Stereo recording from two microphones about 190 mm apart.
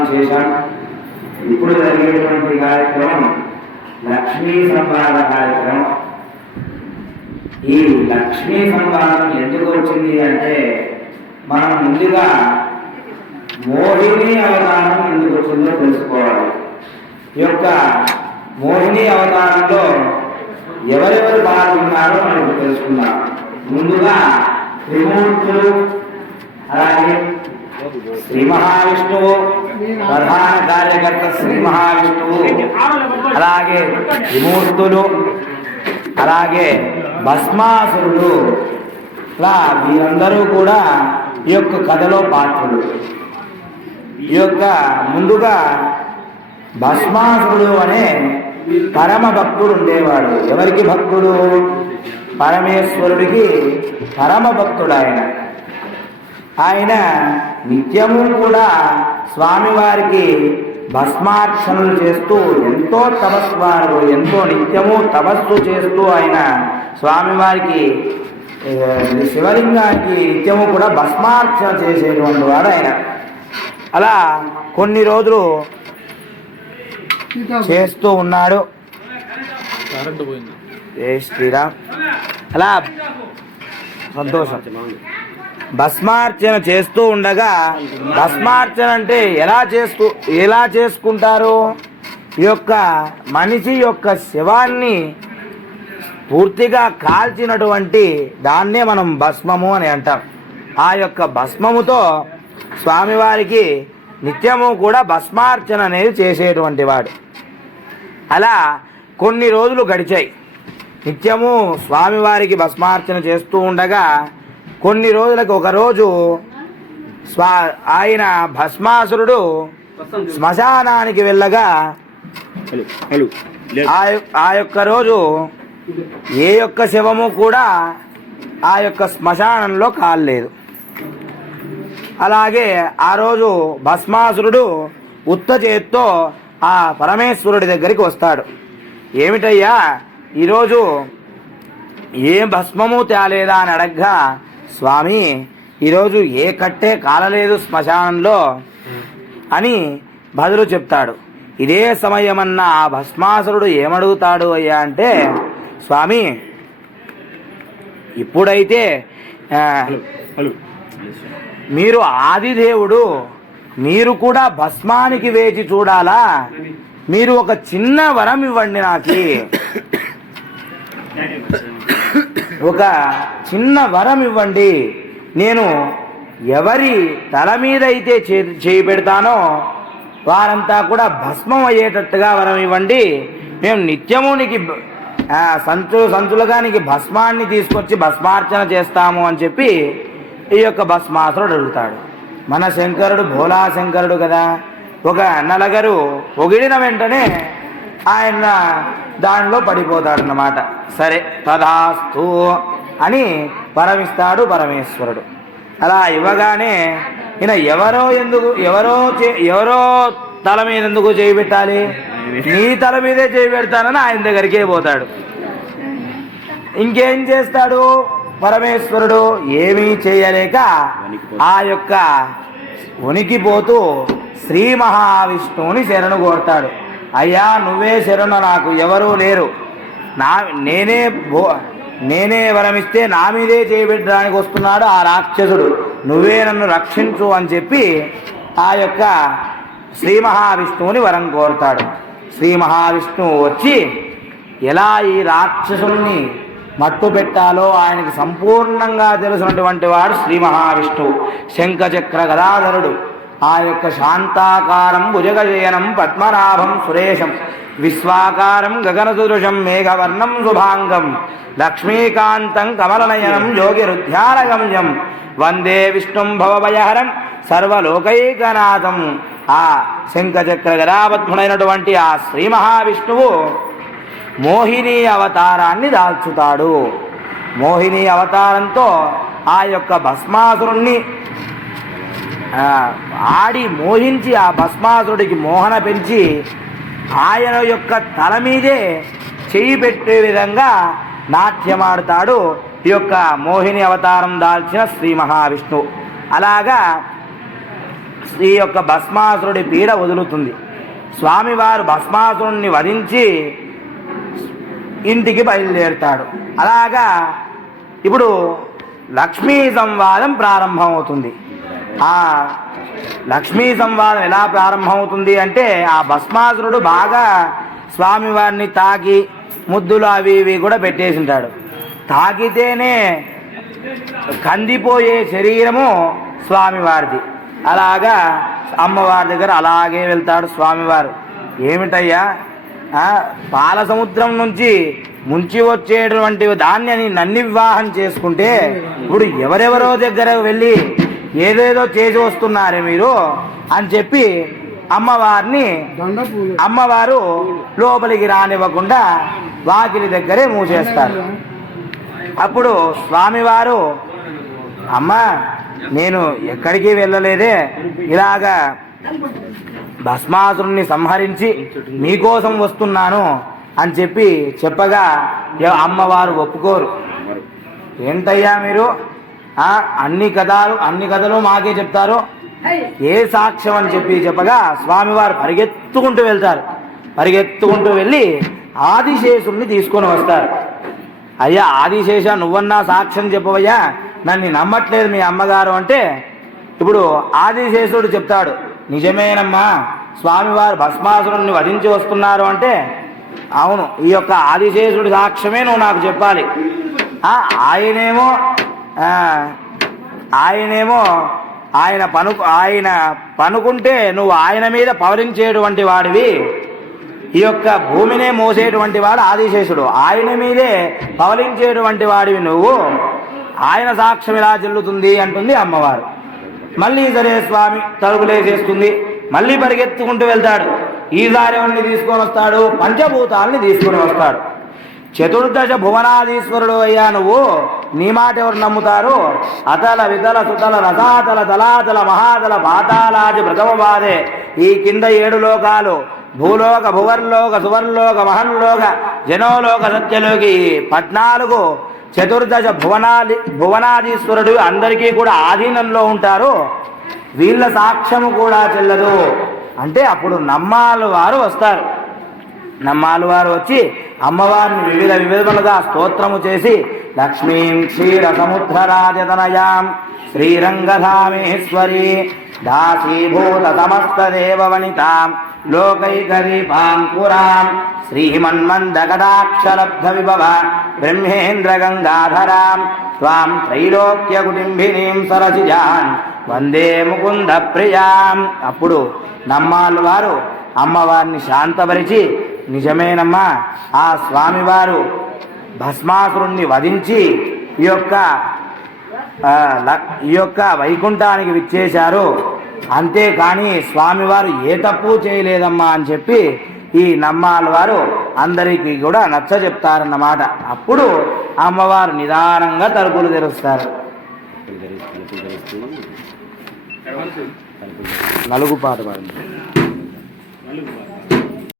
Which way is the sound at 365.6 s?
Centre (ahead or behind).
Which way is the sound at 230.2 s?
10° left (ahead or behind).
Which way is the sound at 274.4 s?
Centre (ahead or behind).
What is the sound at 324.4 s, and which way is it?
A man's voice, 10° left (ahead or behind).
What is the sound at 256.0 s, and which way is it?
A man's voice, 10° left (ahead or behind).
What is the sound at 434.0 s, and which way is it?
A man's voice, 10° left (ahead or behind).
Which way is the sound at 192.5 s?
20° left (ahead or behind).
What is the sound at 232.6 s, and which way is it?
A man's voice, 15° left (ahead or behind).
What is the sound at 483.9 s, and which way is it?
A man's voice, 20° left (ahead or behind).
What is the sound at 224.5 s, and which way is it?
Mantra, 15° left (ahead or behind).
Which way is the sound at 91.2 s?
25° left (ahead or behind).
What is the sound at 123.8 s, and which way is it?
A man's voice, 15° left (ahead or behind).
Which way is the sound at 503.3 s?
15° left (ahead or behind).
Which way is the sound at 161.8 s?
10° left (ahead or behind).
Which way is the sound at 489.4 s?
10° left (ahead or behind).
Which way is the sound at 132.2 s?
10° left (ahead or behind).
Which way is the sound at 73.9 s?
5° left (ahead or behind).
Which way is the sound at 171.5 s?
45° right (ahead or behind).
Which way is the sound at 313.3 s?
15° left (ahead or behind).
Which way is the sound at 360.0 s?
10° left (ahead or behind).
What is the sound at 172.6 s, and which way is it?
A man's voice, 15° left (ahead or behind).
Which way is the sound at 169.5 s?
40° right (ahead or behind).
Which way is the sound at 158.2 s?
10° left (ahead or behind).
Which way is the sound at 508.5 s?
25° left (ahead or behind).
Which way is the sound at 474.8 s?
20° left (ahead or behind).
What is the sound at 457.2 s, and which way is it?
Mantra, 20° left (ahead or behind).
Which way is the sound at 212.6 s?
10° left (ahead or behind).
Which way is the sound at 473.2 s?
15° left (ahead or behind).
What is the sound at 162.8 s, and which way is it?
A man's voice, 10° left (ahead or behind).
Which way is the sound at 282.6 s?
10° left (ahead or behind).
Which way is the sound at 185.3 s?
15° left (ahead or behind).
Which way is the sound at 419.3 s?
Centre (ahead or behind).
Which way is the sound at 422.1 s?
25° left (ahead or behind).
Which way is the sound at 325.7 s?
10° left (ahead or behind).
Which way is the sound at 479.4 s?
20° left (ahead or behind).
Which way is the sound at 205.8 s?
15° left (ahead or behind).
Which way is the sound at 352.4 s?
15° left (ahead or behind).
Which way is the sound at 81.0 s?
10° left (ahead or behind).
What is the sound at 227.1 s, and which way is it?
A man's voice, 20° left (ahead or behind).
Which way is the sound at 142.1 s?
10° left (ahead or behind).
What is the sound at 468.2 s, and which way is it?
A man's voice, 15° left (ahead or behind).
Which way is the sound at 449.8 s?
20° left (ahead or behind).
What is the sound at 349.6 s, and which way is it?
A man's voice, 15° left (ahead or behind).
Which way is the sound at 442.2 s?
20° left (ahead or behind).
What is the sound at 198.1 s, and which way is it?
A man's voice, 20° left (ahead or behind).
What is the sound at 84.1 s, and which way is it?
Speech, 15° left (ahead or behind).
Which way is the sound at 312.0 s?
20° left (ahead or behind).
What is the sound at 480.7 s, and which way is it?
A man's voice, 20° left (ahead or behind).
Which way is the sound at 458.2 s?
20° left (ahead or behind).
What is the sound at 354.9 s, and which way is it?
A man's voice, 15° left (ahead or behind).